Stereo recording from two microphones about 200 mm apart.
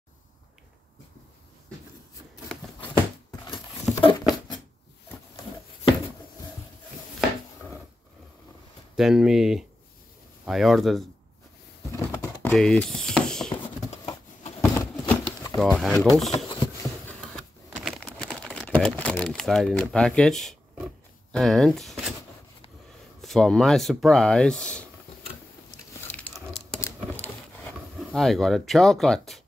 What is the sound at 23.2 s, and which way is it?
Speech, centre (ahead or behind).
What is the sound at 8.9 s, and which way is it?
Speech, 5° right (ahead or behind).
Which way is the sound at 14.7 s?
15° left (ahead or behind).